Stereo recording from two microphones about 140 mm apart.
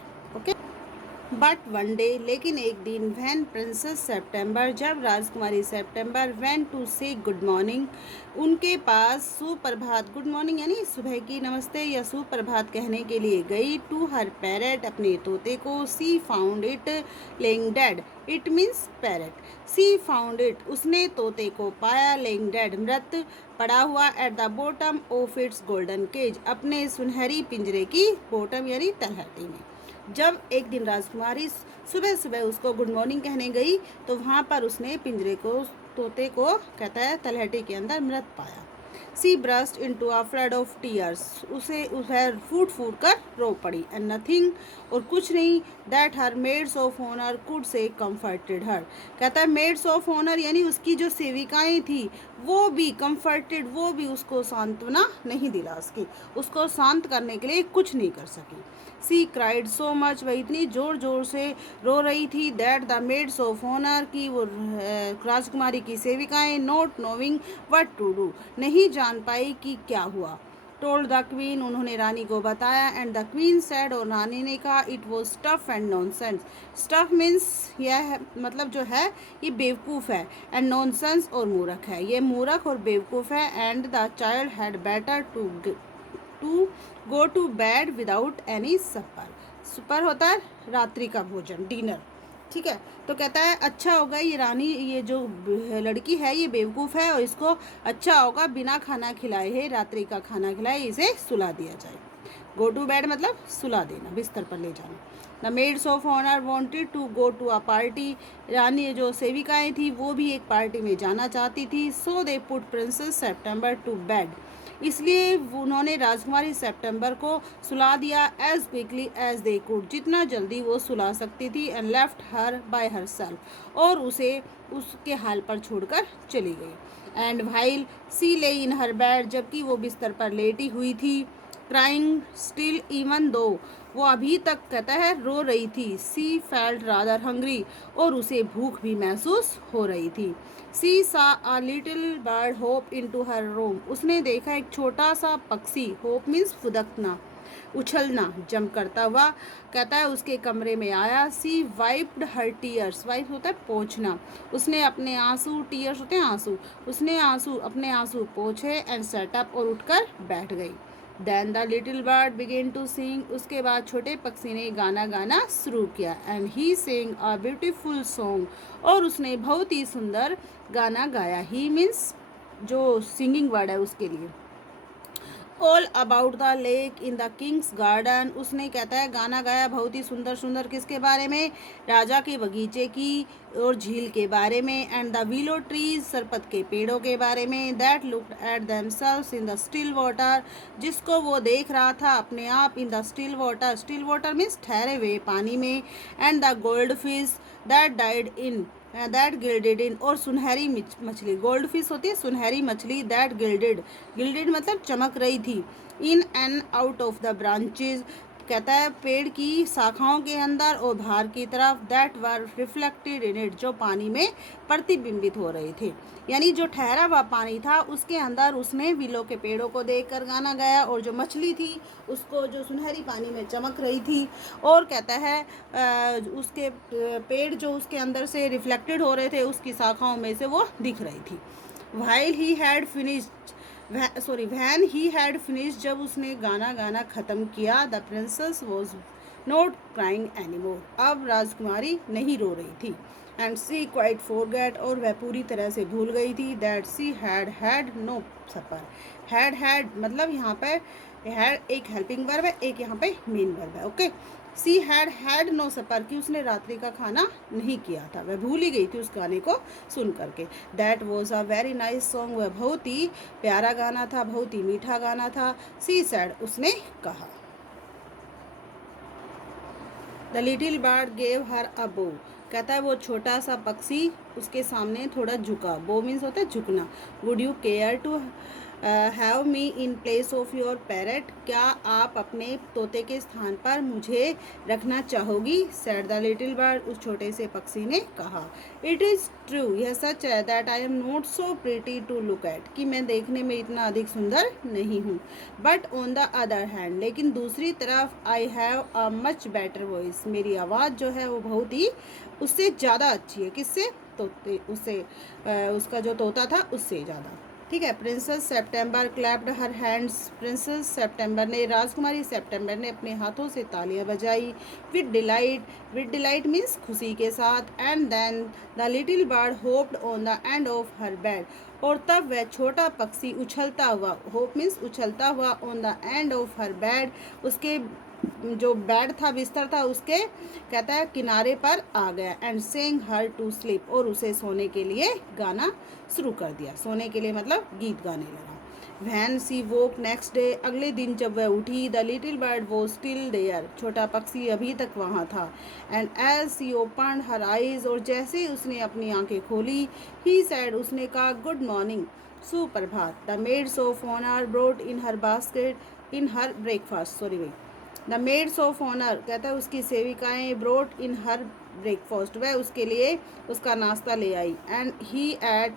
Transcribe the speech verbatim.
Okay. But one day, लेकिन एक दिन, व्हेन प्रिंसेस सेप्टेम्बर, जब राजकुमारी सेप्टेम्बर वेंट टू से गुड मॉर्निंग, उनके पास सुप्रभात, गुड मॉर्निंग यानी सुबह की नमस्ते या सुप्रभात कहने के लिए गई, टू हर पैरेट, अपने तोते को, सी found it laying dead, it means parrot, C found it, उसने तोते को पाया, लेइंग डेड, मृत पड़ा हुआ, at the bottom of its golden cage, अपने सुनहरी पिंजरे की बॉटम यानी तलहटी में। जब एक दिन राजकुमारी सुबह सुबह उसको गुड मॉर्निंग कहने गई तो वहाँ पर उसने पिंजरे को, तोते को कहता है तलहटी के अंदर मृत पाया। सी burst into a flood of tears, उसे उसे फूट फूट कर रो पड़ी, एंड नथिंग, और कुछ नहीं, that her maids of honour could say comforted हर, कहता है मेड्स ऑफ ऑनर यानी उसकी जो सेविकाएं थी वो भी कंफर्टेड, वो भी उसको सांत्वना नहीं दिला सकी, उसको शांत करने के लिए कुछ नहीं कर सकी। सी क्राइड सो मच, वह इतनी ज़ोर ज़ोर से रो रही थी, that the maids of honour की, वो राजकुमारी की सेविकाएं, नॉट नोविंग व्हाट टू डू, नहीं जान पाई कि क्या हुआ, टोल्ड द क्वीन, उन्होंने रानी को बताया, एंड द क्वीन सेड, और रानी ने कहा, it was stuff and nonsense, stuff means यह मतलब जो है ये बेवकूफ़ है, एंड नॉनसेंस और मूर्ख है, ये मूर्ख और बेवकूफ़ है, and the child had better to to go to bed without any super, super होता है रात्रि का भोजन, डिनर, ठीक है। तो कहता है अच्छा होगा ये रानी, ये जो लड़की है ये बेवकूफ़ है और इसको अच्छा होगा बिना खाना खिलाए है, रात्रि का खाना खिलाए, इसे सुला दिया जाए। गो टू बेड मतलब सुला देना, बिस्तर पर ले जाना। The maids of honour wanted to go to a party, रानी जो सेविकाएं थी वो भी एक पार्टी में जाना चाहती थी, सो they put princess September two bed, इसलिए उन्होंने राजकुमारी सेप्टेम्बर को सुला दिया, as quickly as they could, जितना जल्दी वो सुला सकती थी, and left her by her self, और उसे उसके हाल पर छोड़कर चली गई। एंड व्हाइल सी ले इन हर बेड, जबकि वो बिस्तर पर लेटी हुई थी, क्राइंग स्टिल इवन दो, वो अभी तक कहता है रो रही थी, सी फेल्ट रादर हंग्री, और उसे भूख भी महसूस हो रही थी। सी सा a little bird hope into her room, उसने देखा एक छोटा सा पक्षी, होप मीन्स फुदकना, उछलना, जंप करता हुआ, कहता है उसके कमरे में आया। सी वाइप्ड हर टीयर्स, वाइप होता है पोंछना, उसने अपने आंसू, टीयर्स होते हैं आंसू, उसने आंसू अपने आंसू पोंछे, एंड सेट अप, और उठकर बैठ गई। Then the little bird begin to sing, उसके बाद छोटे पक्षी ने गाना गाना शुरू किया, and he Singh a beautiful song, और उसने बहुत ही सुंदर गाना गाया। ही मीन्स जो सिंगिंग वर्ड है उसके लिए। All about the lake in the Kings garden, उसने कहता है गाना गाया बहुत ही सुंदर सुंदर, किसके बारे में, राजा के बगीचे की और झील के बारे में, एंड द विलो ट्रीज, सरपत के पेड़ों के बारे में, that looked at themselves in the still water, जिसको वो देख रहा था अपने आप in the still water. Still water means ठहरे हुए पानी में. And the gold fish that died in that gilded इन, और सुनहरी मछली. गोल्ड फिश होती है सुनहरी मछली. दैट गिल्डेड, गिल्डेड मतलब चमक रही थी. In and out of the branches, कहता है पेड़ की शाखाओं के अंदर और बाहर की तरफ. That were reflected in it, जो पानी में प्रतिबिंबित हो रहे थे. यानी जो ठहरा हुआ पानी था उसके अंदर उसने विलो के पेड़ों को देखकर गाना गाया, और जो मछली थी उसको जो सुनहरी पानी में चमक रही थी. और कहता है आ, उसके पेड़ जो उसके अंदर से रिफ्लेक्टेड हो रहे थे उसकी शाखाओं में से वो दिख रही थी. While he had finished sorry when he had finish, जब उसने गाना गाना ख़त्म किया. The princess was not crying anymore, अब राजकुमारी नहीं रो रही थी. एंड सी क्वाइट फॉरगेट, और वह पूरी तरह से भूल गई थी. That she had had no super. Had had मतलब यहाँ पर हैड एक हेल्पिंग वर्ब है, एक यहाँ पे मेन वर्ब है. Okay, she had had no सपर, कि उसने रात्रि का खाना नहीं किया था. वह भूल ही गई थी उस गाने को सुन करके. That was a very nice song, वह बहुत ही प्यारा गाना था, बहुत ही मीठा गाना था. सी सैड, उसने कहा. The little bird gave her अ बो, कहता है वो छोटा सा पक्षी उसके सामने थोड़ा झुका. बो मीन्स होता है झुकना. Would you care to have me in place of your parrot, क्या आप अपने तोते के स्थान पर मुझे रखना चाहोगी. सैड द लिटिल बर्ड, उस छोटे से पक्षी ने कहा. इट इज़ ट्रू, यह सच है. That I am not so pretty to look at, कि मैं देखने में इतना अधिक सुंदर नहीं हूँ. But on the other hand, लेकिन दूसरी तरफ I have a much better voice, मेरी आवाज़ जो है वो बहुत ही उससे ज़्यादा अच्छी है. किससे? तोते, उससे उसका जो तोता था उससे ज़्यादा. ठीक है. Princess September clapped her hands, princess September ने राजकुमारी सेप्टेम्बर ने अपने हाथों से तालियां बजाई. With delight, with delight means खुशी के साथ. And then the little bird hoped on the end of her bed, और तब वह छोटा पक्षी उछलता हुआ, होप मीन्स उछलता हुआ, on the end of her bed, उसके जो बेड था बिस्तर था उसके कहता है किनारे पर आ गया. And saying her to sleep, और उसे सोने के लिए गाना शुरू कर दिया. सोने के लिए मतलब गीत गाने लगा. वैन सी वोक नेक्स्ट डे, अगले दिन जब वह उठी. The little bird was still there, छोटा पक्षी अभी तक वहाँ था. And as C opened her eyes, और जैसे उसने अपनी आंखें खोली. ही सैड, उसने कहा गुड मॉर्निंग, सुप्रभात. The maids of honour brought in her basket in her breakfast sorry way the maids of honour, कहता है उसकी सेविकाएं, ब्रोट इन हर ब्रेकफास्ट, वह उसके लिए उसका नाश्ता ले आई. And he eight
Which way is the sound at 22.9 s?
45° left (ahead or behind).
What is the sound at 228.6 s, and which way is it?
A woman's voice, 50° left (ahead or behind).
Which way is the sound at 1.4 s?
45° left (ahead or behind).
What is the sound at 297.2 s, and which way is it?
A woman's voice, 45° left (ahead or behind).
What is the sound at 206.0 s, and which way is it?
A woman's voice, 45° left (ahead or behind).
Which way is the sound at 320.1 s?
45° left (ahead or behind).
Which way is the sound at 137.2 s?
45° left (ahead or behind).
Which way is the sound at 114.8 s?
45° left (ahead or behind).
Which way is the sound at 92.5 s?
25° left (ahead or behind).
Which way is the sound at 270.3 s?
50° left (ahead or behind).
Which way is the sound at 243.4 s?
50° left (ahead or behind).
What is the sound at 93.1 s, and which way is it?
Speech, 40° left (ahead or behind).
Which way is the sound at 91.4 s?
40° left (ahead or behind).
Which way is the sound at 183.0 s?
45° left (ahead or behind).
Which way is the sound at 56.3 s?
35° left (ahead or behind).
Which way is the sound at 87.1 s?
50° left (ahead or behind).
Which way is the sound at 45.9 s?
45° left (ahead or behind).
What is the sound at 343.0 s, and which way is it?
A woman's voice, 40° left (ahead or behind).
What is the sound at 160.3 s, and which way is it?
A woman's voice, 45° left (ahead or behind).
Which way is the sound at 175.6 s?
45° left (ahead or behind).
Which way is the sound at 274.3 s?
45° left (ahead or behind).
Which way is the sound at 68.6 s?
40° left (ahead or behind).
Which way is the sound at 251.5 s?
50° left (ahead or behind).